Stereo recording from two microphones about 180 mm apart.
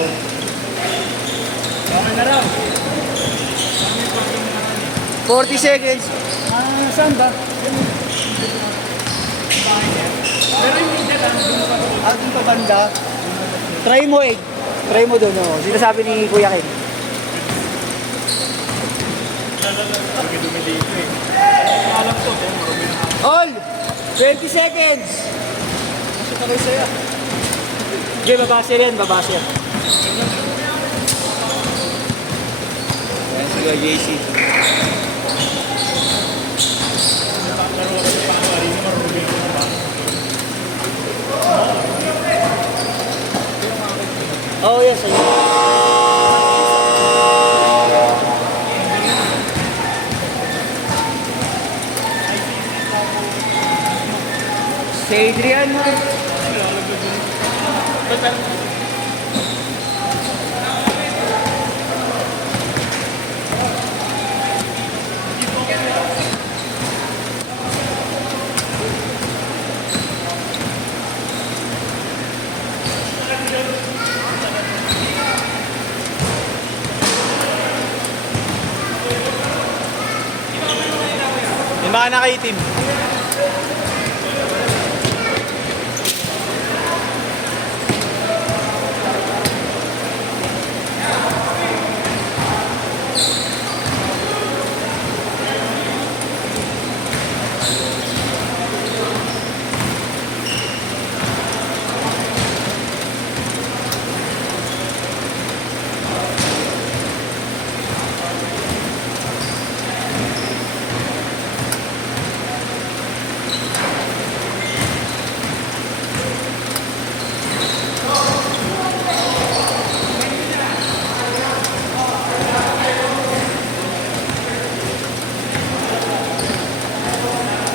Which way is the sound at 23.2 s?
30° left (ahead or behind).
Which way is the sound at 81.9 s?
Centre (ahead or behind).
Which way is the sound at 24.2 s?
35° left (ahead or behind).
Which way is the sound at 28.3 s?
40° right (ahead or behind).